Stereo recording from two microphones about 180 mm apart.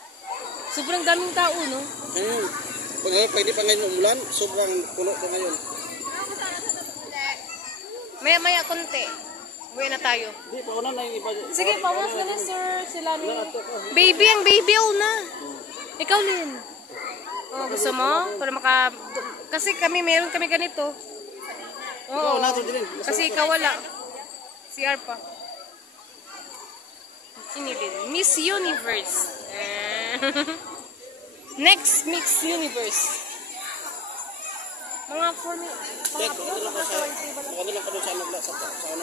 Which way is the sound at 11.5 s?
20° right (ahead or behind).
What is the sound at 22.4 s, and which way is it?
A man's voice, 45° left (ahead or behind).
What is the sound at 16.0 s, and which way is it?
Speech, 20° right (ahead or behind).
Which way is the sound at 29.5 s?
5° right (ahead or behind).